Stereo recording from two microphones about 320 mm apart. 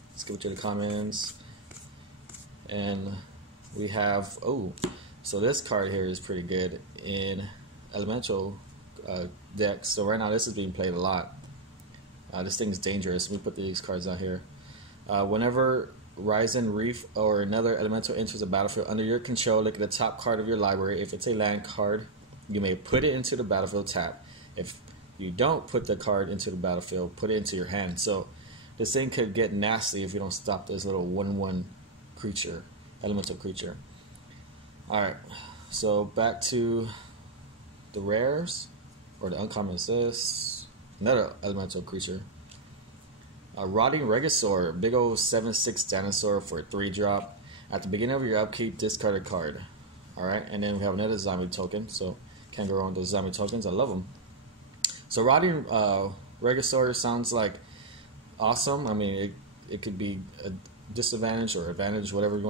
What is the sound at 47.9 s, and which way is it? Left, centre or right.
Speech, centre.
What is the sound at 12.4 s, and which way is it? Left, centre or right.
Speech, centre.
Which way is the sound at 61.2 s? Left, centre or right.
Centre.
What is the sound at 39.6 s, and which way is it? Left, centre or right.
Speech, centre.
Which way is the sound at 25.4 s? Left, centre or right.
Centre.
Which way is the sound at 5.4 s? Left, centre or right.
Centre.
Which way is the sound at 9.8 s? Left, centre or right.
Right.